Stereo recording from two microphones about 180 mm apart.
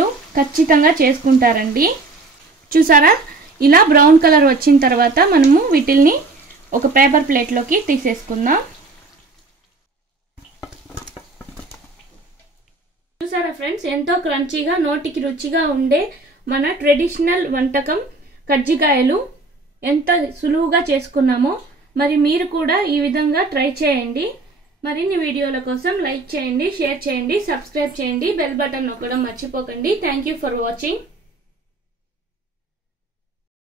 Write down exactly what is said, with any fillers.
ఖచ్చితంగా చేసుకుంటారండి. చూసారా, ఇలా బ్రౌన్ కలర్ వచ్చిన తర్వాత మనము వీటిల్ని ఒక పేపర్ ప్లేట్లోకి తీసేసుకుందాం. చూసారా ఫ్రెండ్స్, ఎంతో క్రంచీగా నోటికి రుచిగా ఉండే మన ట్రెడిషనల్ వంటకం కజ్జికాయలు ఎంత సులువుగా చేసుకున్నామో. మరి మీరు కూడా ఈ విధంగా ట్రై చేయండి. మరిన్ని వీడియోల కోసం లైక్ చేయండి, షేర్ చేయండి, సబ్స్క్రైబ్ చేయండి, బెల్ బటన్ నొక్కడం మర్చిపోకండి. Thank you for watching.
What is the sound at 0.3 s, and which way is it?
A woman's voice, 50° right (ahead or behind).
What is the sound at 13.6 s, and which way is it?
A woman's voice, 90° right.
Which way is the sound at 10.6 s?
10° left (ahead or behind).